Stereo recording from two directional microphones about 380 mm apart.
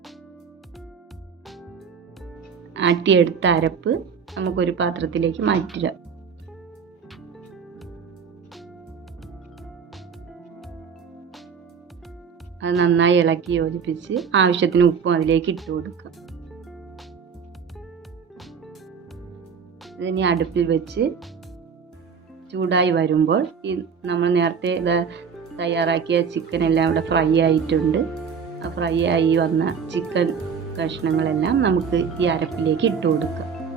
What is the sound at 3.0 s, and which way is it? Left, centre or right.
Speech, right.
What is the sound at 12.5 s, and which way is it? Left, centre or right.
Speech, right.